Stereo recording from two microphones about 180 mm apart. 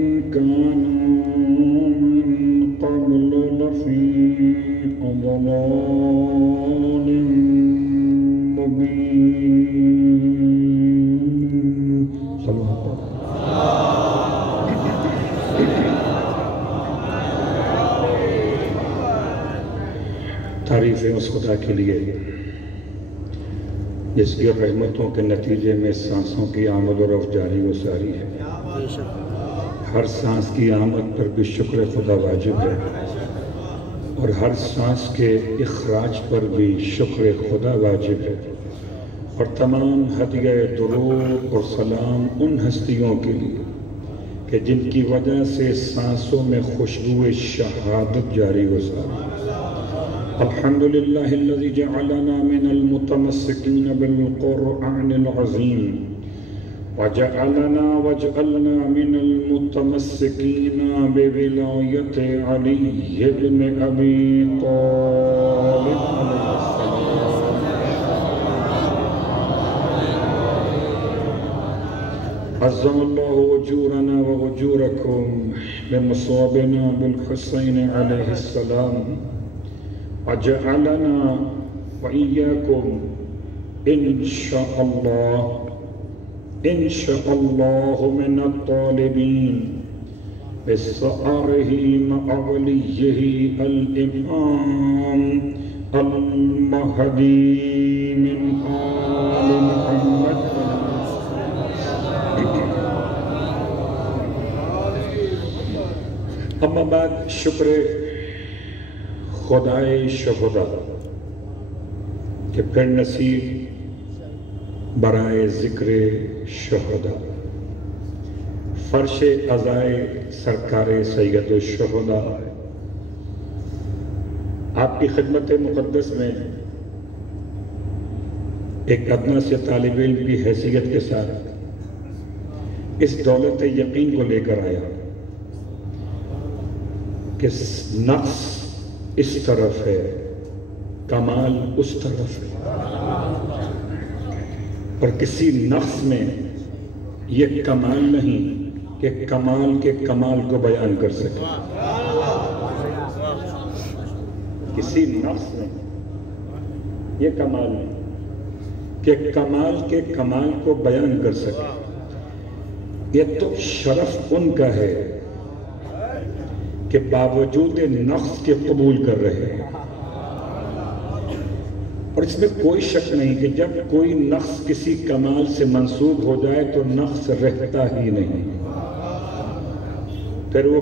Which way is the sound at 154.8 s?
40° right (ahead or behind).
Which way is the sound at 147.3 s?
40° right (ahead or behind).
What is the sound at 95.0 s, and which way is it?
A man's voice, 40° right (ahead or behind).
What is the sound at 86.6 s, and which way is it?
A man's voice, 40° right (ahead or behind).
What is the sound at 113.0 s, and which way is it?
A man's voice, 40° right (ahead or behind).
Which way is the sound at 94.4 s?
55° right (ahead or behind).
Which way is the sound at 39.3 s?
40° right (ahead or behind).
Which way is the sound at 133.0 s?
40° right (ahead or behind).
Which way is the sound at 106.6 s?
40° right (ahead or behind).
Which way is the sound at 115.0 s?
40° right (ahead or behind).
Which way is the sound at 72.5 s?
40° right (ahead or behind).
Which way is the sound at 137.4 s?
40° right (ahead or behind).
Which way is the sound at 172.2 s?
40° right (ahead or behind).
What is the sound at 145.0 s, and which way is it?
A man's voice, 40° right (ahead or behind).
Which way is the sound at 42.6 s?
40° right (ahead or behind).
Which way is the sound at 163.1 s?
40° right (ahead or behind).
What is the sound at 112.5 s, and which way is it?
A man's voice, 40° right (ahead or behind).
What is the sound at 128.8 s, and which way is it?
A man's voice, 40° right (ahead or behind).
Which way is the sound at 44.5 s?
40° right (ahead or behind).